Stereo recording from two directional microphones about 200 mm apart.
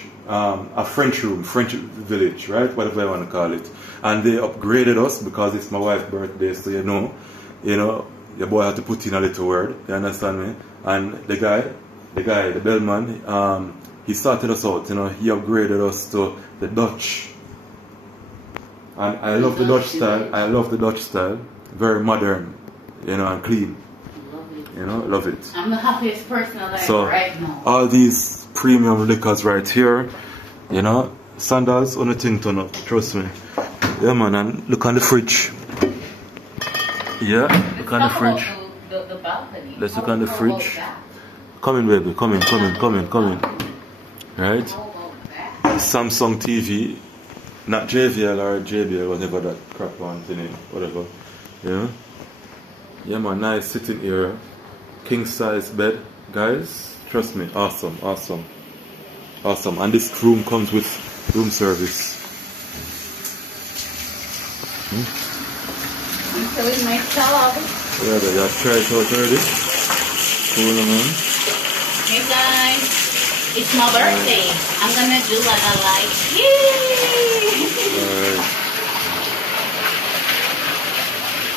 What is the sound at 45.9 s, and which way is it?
Speech, 5° right (ahead or behind).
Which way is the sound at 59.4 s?
15° right (ahead or behind).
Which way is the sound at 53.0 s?
15° right (ahead or behind).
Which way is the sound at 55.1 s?
20° right (ahead or behind).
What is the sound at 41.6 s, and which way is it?
Speech, 20° right (ahead or behind).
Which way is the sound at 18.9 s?
20° right (ahead or behind).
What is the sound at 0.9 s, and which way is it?
Speech, 15° right (ahead or behind).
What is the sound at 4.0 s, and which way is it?
Speech, 10° right (ahead or behind).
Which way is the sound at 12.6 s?
10° right (ahead or behind).